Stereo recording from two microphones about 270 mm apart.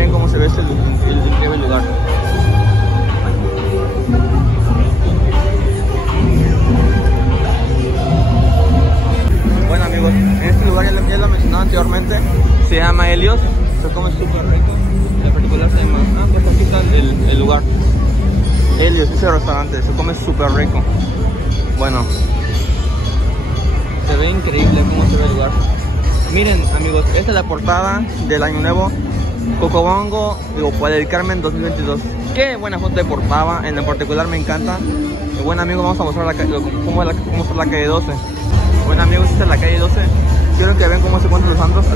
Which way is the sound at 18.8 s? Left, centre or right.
Centre.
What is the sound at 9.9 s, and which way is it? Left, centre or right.
Vehicle, centre.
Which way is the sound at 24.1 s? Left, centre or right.
Centre.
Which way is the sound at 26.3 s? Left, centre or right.
Right.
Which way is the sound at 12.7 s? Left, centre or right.
Centre.